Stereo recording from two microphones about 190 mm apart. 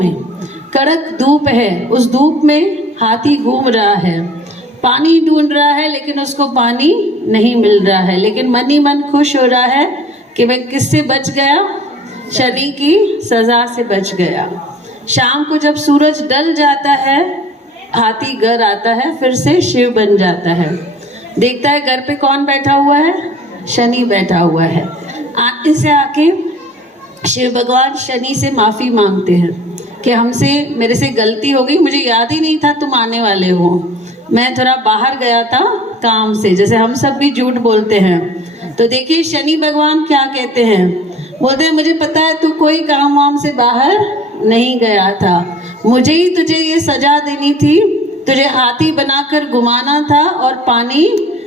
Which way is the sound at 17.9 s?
35° right (ahead or behind).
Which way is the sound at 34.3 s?
40° right (ahead or behind).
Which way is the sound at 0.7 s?
40° right (ahead or behind).